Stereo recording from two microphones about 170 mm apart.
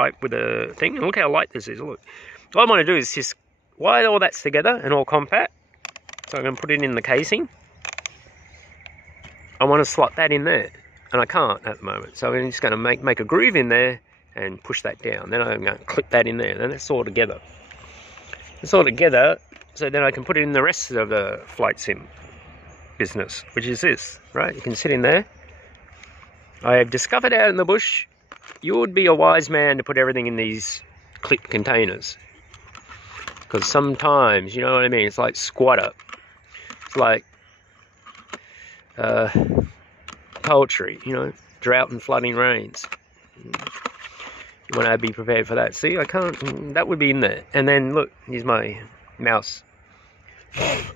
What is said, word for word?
pipe with a thing. And look how light this is. Look. What I want to do is just wire all that together and all compact. So I'm going to put it in the casing. I want to slot that in there, and I can't at the moment. So I'm just going to make, make a groove in there and push that down. Then I'm going to clip that in there. Then it's all together. It's all together, so then I can put it in the rest of the flight sim business, which is this, right? You can sit in there. I have discovered out in the bush, you would be a wise man to put everything in these clip containers. Because sometimes, you know what I mean, it's like squatter. It's like uh, poultry, you know, drought and flooding rains. You want to be prepared for that. See, I can't, that would be in there. And then, look, here's my mouse.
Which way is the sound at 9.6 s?
15° left (ahead or behind).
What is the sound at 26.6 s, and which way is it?
Speech, 10° left (ahead or behind).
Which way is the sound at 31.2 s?
25° left (ahead or behind).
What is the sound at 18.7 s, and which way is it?
Speech, 30° left (ahead or behind).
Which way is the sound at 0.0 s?
Centre (ahead or behind).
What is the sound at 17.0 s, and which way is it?
Speech, 30° left (ahead or behind).